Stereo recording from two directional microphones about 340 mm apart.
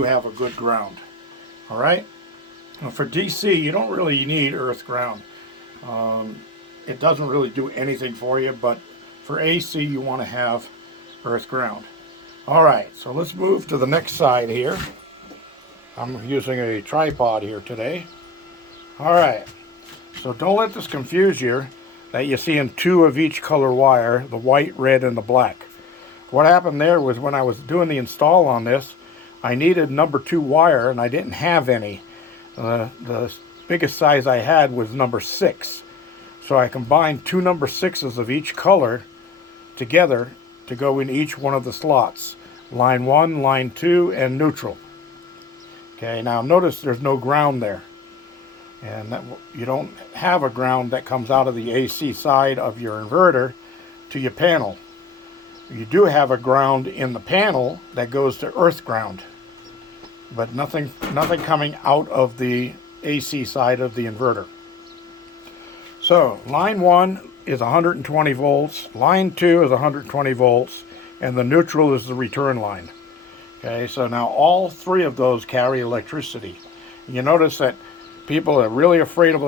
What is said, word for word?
have a good ground. All right. And for D C, you don't really need earth ground. Um, it doesn't really do anything for you, but for A C, you want to have earth ground. All right, so let's move to the next side here. I'm using a tripod here today. All right, so don't let this confuse you that you see in two of each color wire, the white, red, and the black. What happened there was when I was doing the install on this, I needed number two wire, and I didn't have any. Uh, the biggest size I had was number six. So I combined two number sixes of each color together to go in each one of the slots. Line one, line two, and neutral. Okay, now notice there's no ground there. And that, you don't have a ground that comes out of the A C side of your inverter to your panel. You do have a ground in the panel that goes to earth ground. But nothing, nothing coming out of the A C side of the inverter. So, line one is one hundred twenty volts, line two is one hundred twenty volts, and the neutral is the return line. Okay, so now all three of those carry electricity. And you notice that people are really afraid of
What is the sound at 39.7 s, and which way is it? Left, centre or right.
Speech, centre.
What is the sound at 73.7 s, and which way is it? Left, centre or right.
Speech, centre.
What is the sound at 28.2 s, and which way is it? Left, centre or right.
Speech, centre.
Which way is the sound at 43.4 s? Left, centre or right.
Centre.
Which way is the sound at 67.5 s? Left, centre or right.
Left.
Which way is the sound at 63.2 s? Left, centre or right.
Centre.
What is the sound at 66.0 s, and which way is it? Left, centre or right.
Speech, centre.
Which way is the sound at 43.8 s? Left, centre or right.
Left.